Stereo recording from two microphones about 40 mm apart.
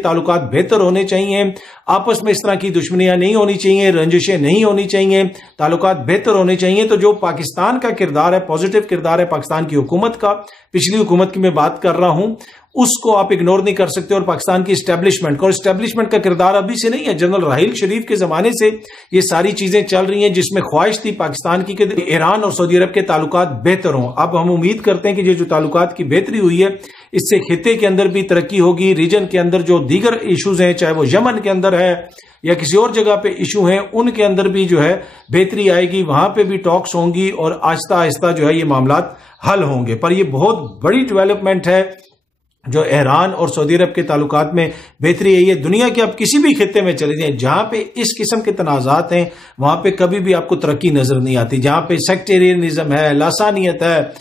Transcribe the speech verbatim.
ताल्लुकात बेहतर होने चाहिए, आपस में इस तरह की दुश्मनियां नहीं होनी चाहिए, रंजिशें नहीं होनी चाहिए, ताल्लुकात बेहतर होने चाहिए। तो जो पाकिस्तान का किरदार है, पॉजिटिव किरदार है पाकिस्तान की हुकूमत का, पिछली हुकूमत की मैं बात कर रहा हूं, उसको आप इग्नोर नहीं कर सकते। और पाकिस्तान की इस्टेब्लिशमेंट का, और इस्टेब्लिशमेंट का किरदार अभी से नहीं है, जनरल राहील शरीफ के जमाने से ये सारी चीजें चल रही हैं, जिसमें ख्वाहिश थी पाकिस्तान की कि ईरान और सऊदी अरब के ताल्लुकात बेहतर हों। अब हम उम्मीद करते हैं कि ये जो ताल्लुकात की बेहतरी हुई है, इससे खित्ते के अंदर भी तरक्की होगी, रीजन के अंदर जो दीगर इशूज हैं, चाहे वो यमन के अंदर है या किसी और जगह पे इशू हैं, उनके अंदर भी जो है बेहतरी आएगी, वहां पे भी टॉक्स होंगी और आहिस्ता आहिस्ता जो है ये मामलात हल होंगे। पर ये बहुत बड़ी डेवलपमेंट है जो ईरान और सऊदी अरब के ताल्लुकात में बेहतरी है। ये दुनिया के आप किसी भी खित्ते में चले जाएं, जहां पे इस किस्म के तनाजात हैं, वहां पे कभी भी आपको तरक्की नजर नहीं आती। जहां पे सेक्टेरियनिज्म है, लासानियत है,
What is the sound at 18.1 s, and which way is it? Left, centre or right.
Speech, centre.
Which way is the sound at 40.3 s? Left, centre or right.
Left.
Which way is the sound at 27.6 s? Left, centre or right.
Centre.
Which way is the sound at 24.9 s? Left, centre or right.
Left.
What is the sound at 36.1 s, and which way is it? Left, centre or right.
Speech, left.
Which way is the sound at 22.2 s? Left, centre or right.
Left.